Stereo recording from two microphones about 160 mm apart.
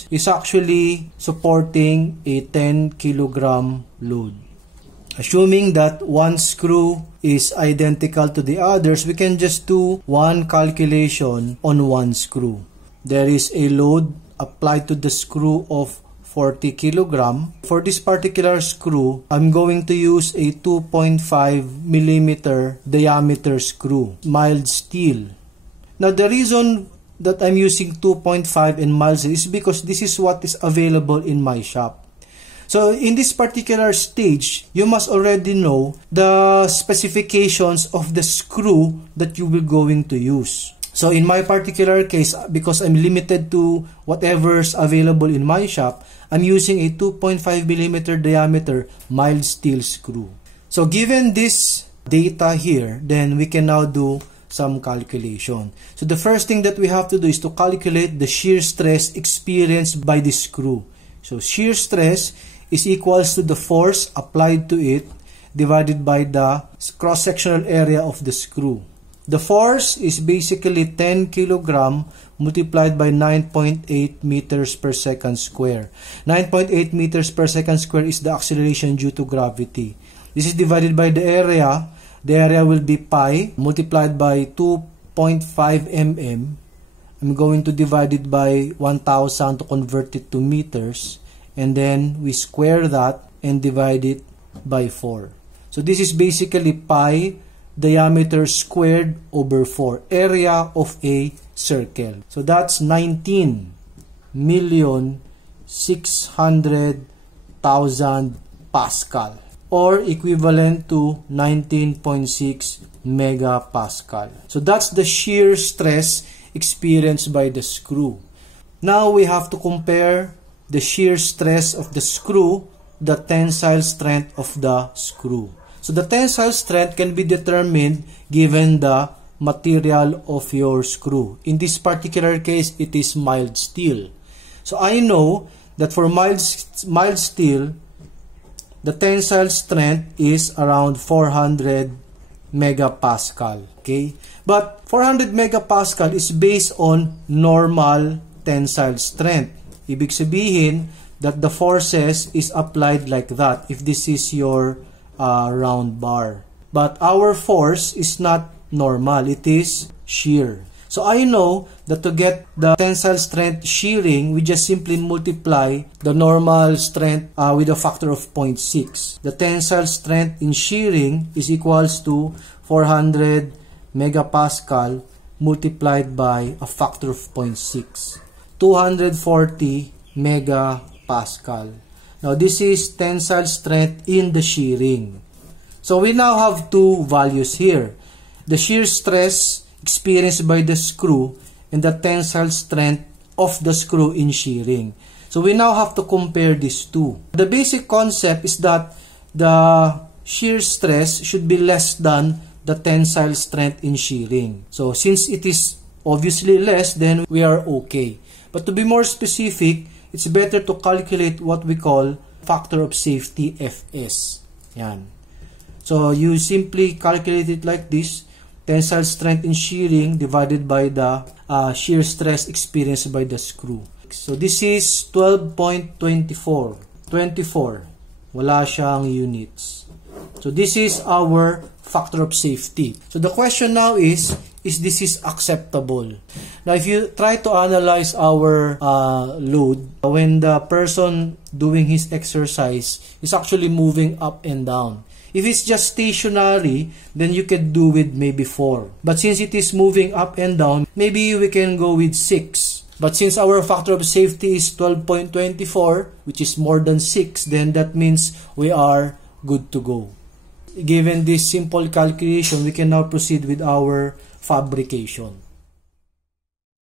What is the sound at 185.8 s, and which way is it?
Speech, 35° right (ahead or behind).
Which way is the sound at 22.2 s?
40° right (ahead or behind).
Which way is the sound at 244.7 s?
45° right (ahead or behind).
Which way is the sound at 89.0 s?
40° right (ahead or behind).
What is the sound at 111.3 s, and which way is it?
Speech, 35° right (ahead or behind).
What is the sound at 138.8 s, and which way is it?
Speech, 35° right (ahead or behind).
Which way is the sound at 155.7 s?
40° right (ahead or behind).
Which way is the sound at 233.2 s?
60° right (ahead or behind).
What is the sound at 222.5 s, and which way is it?
Speech, 40° right (ahead or behind).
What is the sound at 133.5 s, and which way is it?
Speech, 35° right (ahead or behind).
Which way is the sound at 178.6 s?
40° right (ahead or behind).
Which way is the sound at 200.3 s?
35° right (ahead or behind).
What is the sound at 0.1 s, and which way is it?
Speech, 40° right (ahead or behind).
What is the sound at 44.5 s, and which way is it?
Speech, 45° right (ahead or behind).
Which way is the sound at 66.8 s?
45° right (ahead or behind).